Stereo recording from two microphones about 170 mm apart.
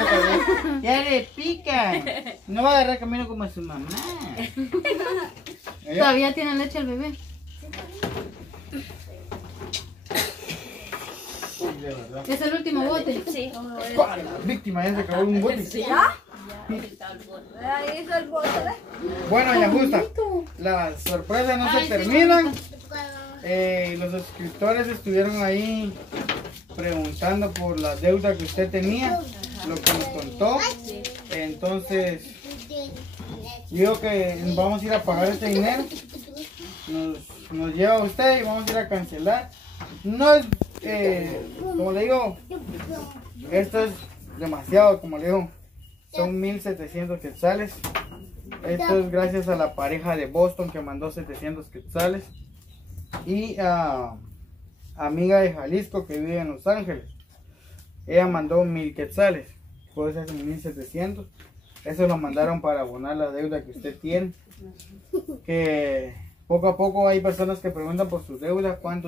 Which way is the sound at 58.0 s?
Centre (ahead or behind).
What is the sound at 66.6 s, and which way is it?
Speech, 30° right (ahead or behind).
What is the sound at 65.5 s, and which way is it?
Speech, 5° right (ahead or behind).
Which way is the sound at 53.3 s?
Centre (ahead or behind).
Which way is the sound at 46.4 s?
5° left (ahead or behind).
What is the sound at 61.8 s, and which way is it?
Speech, centre (ahead or behind).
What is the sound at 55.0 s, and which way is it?
Speech, centre (ahead or behind).